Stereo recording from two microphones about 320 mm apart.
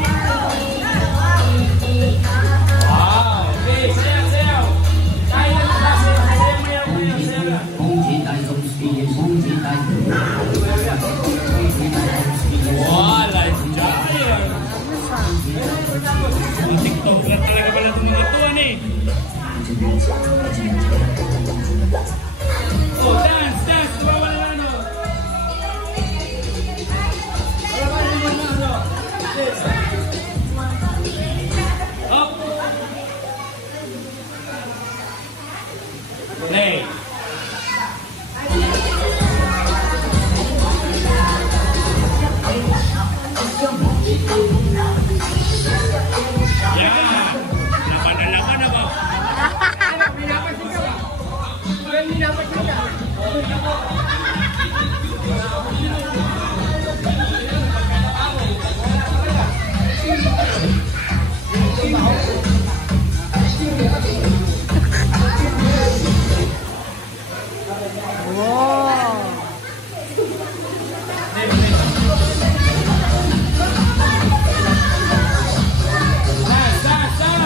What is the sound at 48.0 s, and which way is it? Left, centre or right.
Chatter, left.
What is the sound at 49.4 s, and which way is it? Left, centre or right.
Music, centre.